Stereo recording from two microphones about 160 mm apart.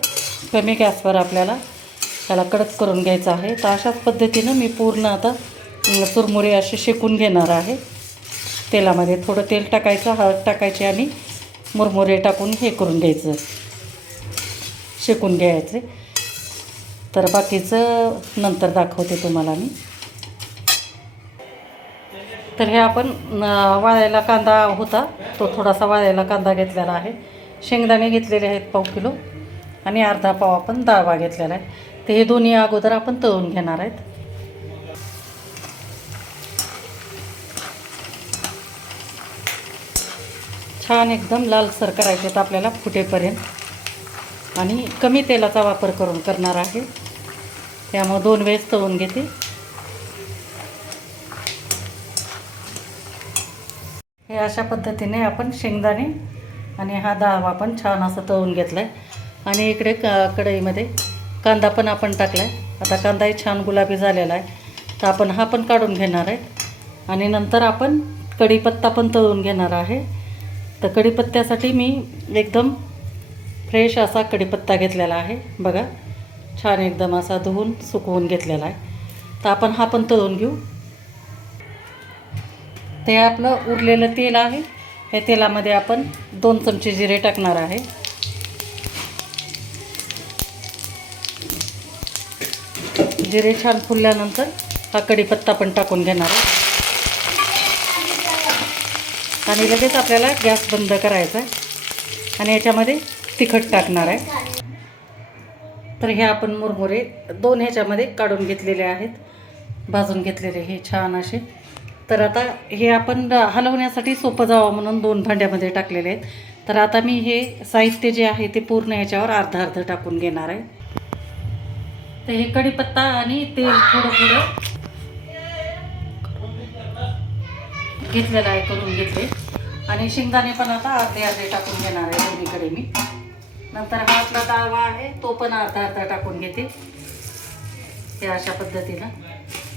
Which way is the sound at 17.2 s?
Centre (ahead or behind).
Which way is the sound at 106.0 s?
5° right (ahead or behind).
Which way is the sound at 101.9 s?
10° left (ahead or behind).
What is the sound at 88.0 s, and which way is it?
Frying, 5° left (ahead or behind).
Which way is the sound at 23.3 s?
5° right (ahead or behind).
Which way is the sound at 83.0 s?
20° right (ahead or behind).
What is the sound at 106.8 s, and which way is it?
A woman's voice, 5° right (ahead or behind).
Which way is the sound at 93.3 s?
15° right (ahead or behind).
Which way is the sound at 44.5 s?
5° right (ahead or behind).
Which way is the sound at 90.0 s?
10° left (ahead or behind).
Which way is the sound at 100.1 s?
10° right (ahead or behind).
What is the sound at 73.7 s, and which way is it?
A woman's voice, 5° left (ahead or behind).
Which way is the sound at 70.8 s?
10° right (ahead or behind).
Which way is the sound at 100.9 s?
5° right (ahead or behind).